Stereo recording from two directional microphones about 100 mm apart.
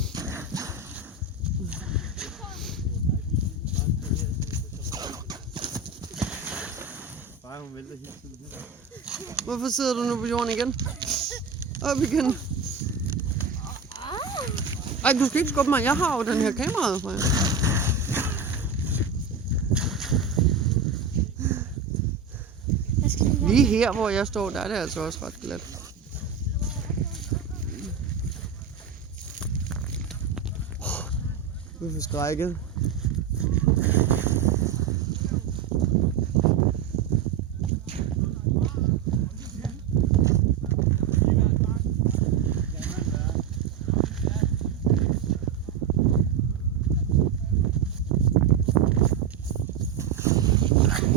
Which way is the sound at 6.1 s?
15° right (ahead or behind).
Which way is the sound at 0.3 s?
30° right (ahead or behind).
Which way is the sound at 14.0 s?
50° left (ahead or behind).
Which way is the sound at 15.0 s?
20° left (ahead or behind).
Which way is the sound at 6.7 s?
20° right (ahead or behind).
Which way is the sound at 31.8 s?
35° left (ahead or behind).